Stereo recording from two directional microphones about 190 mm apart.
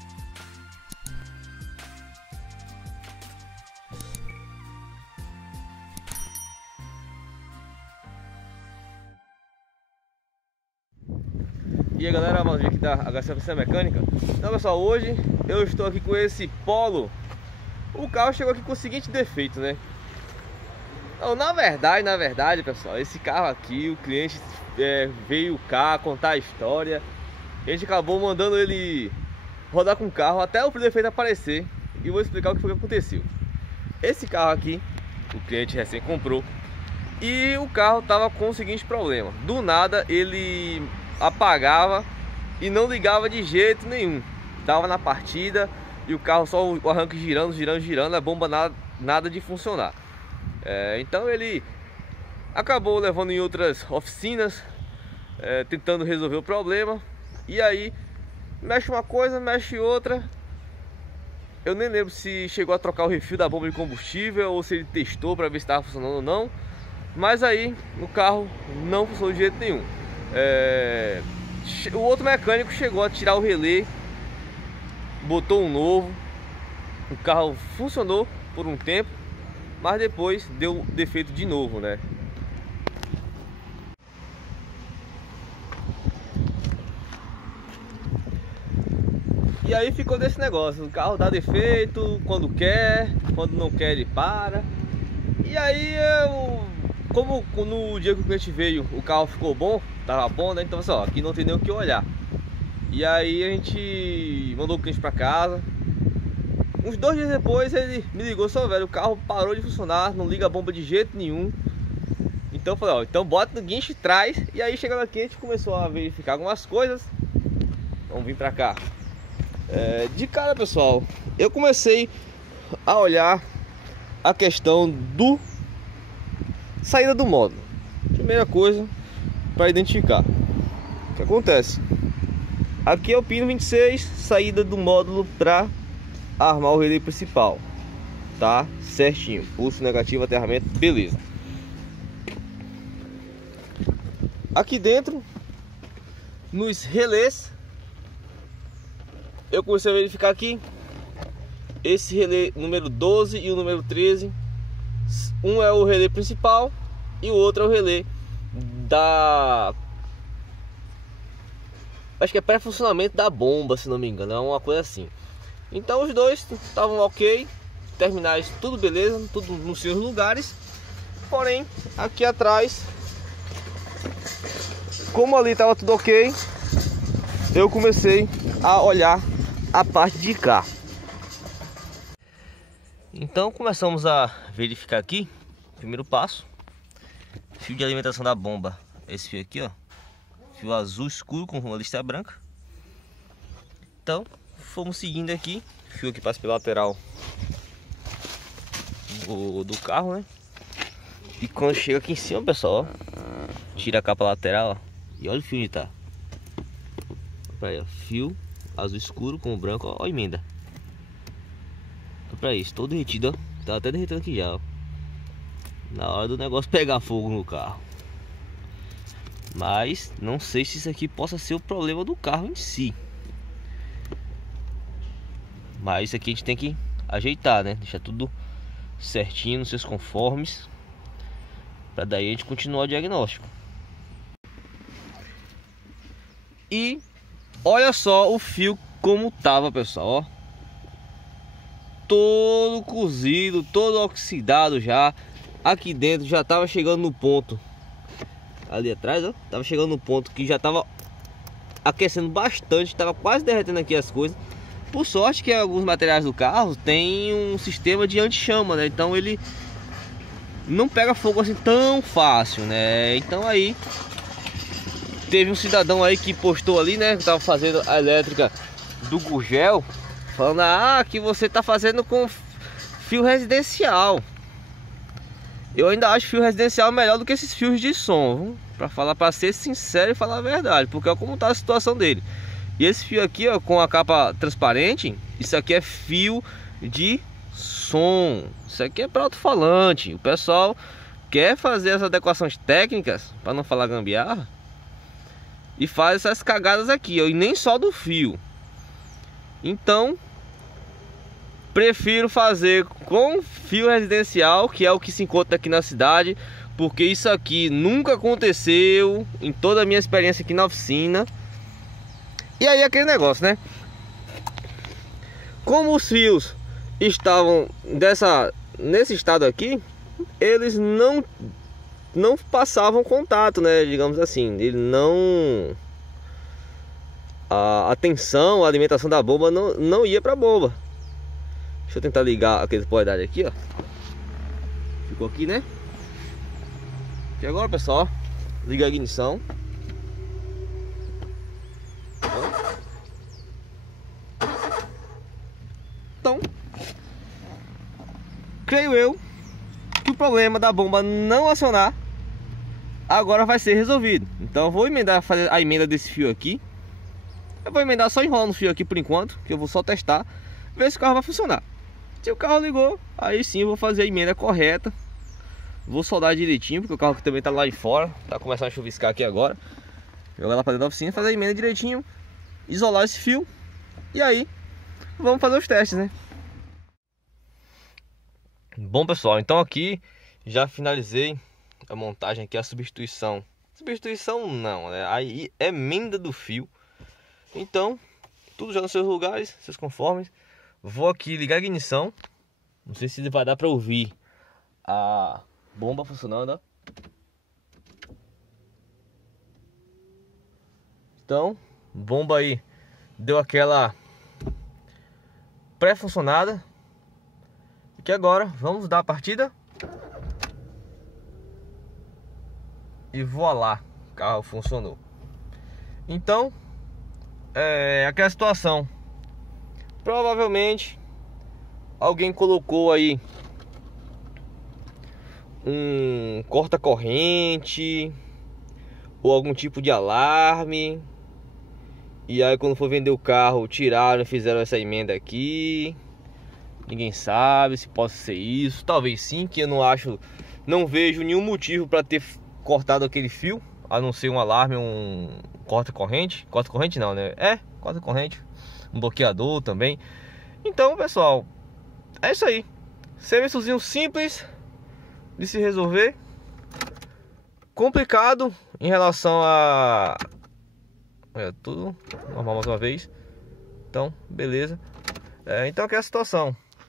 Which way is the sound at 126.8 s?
10° right (ahead or behind).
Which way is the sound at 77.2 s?
5° right (ahead or behind).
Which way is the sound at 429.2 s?
5° right (ahead or behind).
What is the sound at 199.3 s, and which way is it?
Speech, centre (ahead or behind).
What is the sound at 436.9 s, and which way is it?
Speech, 5° right (ahead or behind).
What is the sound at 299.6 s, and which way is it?
Speech, 10° right (ahead or behind).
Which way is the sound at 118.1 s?
10° right (ahead or behind).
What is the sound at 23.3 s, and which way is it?
Speech, centre (ahead or behind).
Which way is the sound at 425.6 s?
10° right (ahead or behind).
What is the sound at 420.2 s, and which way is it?
Speech, 10° right (ahead or behind).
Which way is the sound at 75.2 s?
5° right (ahead or behind).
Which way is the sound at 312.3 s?
20° right (ahead or behind).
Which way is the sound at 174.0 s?
10° left (ahead or behind).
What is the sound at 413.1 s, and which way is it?
Speech, 15° left (ahead or behind).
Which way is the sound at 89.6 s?
Centre (ahead or behind).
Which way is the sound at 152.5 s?
20° right (ahead or behind).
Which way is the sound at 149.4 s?
30° right (ahead or behind).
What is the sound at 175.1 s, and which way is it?
Speech, 10° right (ahead or behind).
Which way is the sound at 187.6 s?
Centre (ahead or behind).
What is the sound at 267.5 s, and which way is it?
Speech, 20° right (ahead or behind).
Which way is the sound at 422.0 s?
15° right (ahead or behind).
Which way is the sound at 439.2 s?
20° right (ahead or behind).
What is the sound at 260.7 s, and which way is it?
Speech, 5° left (ahead or behind).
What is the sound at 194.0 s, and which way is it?
Speech, centre (ahead or behind).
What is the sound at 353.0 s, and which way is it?
Speech, 10° right (ahead or behind).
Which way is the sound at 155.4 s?
20° right (ahead or behind).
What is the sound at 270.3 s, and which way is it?
Speech, 10° right (ahead or behind).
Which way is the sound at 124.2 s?
25° right (ahead or behind).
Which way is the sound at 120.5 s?
40° right (ahead or behind).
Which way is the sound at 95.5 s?
Centre (ahead or behind).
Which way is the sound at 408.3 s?
15° left (ahead or behind).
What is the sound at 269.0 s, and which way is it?
Speech, 5° left (ahead or behind).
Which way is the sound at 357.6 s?
10° right (ahead or behind).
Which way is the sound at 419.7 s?
15° right (ahead or behind).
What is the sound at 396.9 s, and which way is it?
Power windows, 50° right (ahead or behind).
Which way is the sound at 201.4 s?
Centre (ahead or behind).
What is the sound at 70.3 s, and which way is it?
Vehicle, 5° right (ahead or behind).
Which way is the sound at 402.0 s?
15° left (ahead or behind).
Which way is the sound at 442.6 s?
20° right (ahead or behind).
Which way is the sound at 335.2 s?
10° right (ahead or behind).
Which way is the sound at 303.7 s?
10° right (ahead or behind).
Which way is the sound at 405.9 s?
15° left (ahead or behind).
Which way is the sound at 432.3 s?
10° right (ahead or behind).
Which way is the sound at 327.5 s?
5° left (ahead or behind).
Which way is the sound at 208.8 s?
10° left (ahead or behind).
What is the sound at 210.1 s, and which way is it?
Speech, 10° left (ahead or behind).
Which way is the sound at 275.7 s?
10° right (ahead or behind).